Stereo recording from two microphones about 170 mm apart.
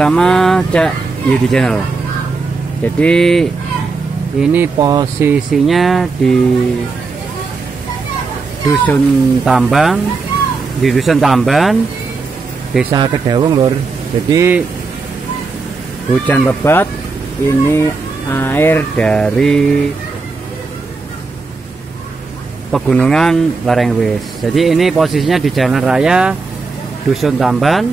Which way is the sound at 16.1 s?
10° left (ahead or behind).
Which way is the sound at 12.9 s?
25° right (ahead or behind).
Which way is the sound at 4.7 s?
20° right (ahead or behind).